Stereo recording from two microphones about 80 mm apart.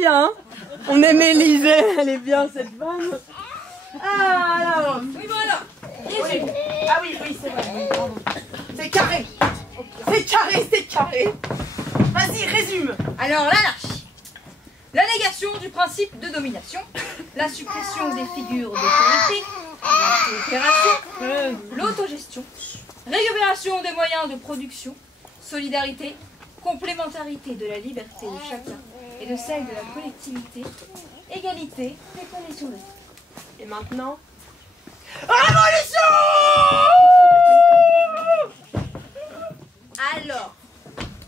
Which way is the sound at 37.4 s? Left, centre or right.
Centre.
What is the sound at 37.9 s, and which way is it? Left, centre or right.
Dog, centre.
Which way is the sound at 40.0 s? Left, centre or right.
Centre.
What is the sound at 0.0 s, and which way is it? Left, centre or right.
Speech, right.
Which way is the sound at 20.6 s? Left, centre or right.
Centre.